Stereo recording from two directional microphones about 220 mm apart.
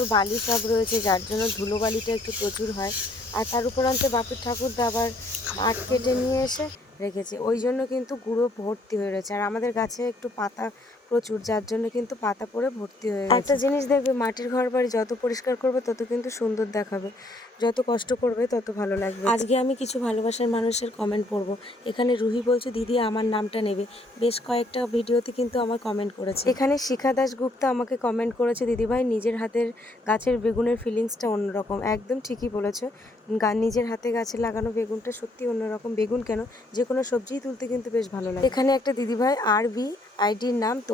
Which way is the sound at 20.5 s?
25° left (ahead or behind).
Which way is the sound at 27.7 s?
Centre (ahead or behind).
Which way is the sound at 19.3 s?
30° left (ahead or behind).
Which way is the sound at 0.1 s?
15° left (ahead or behind).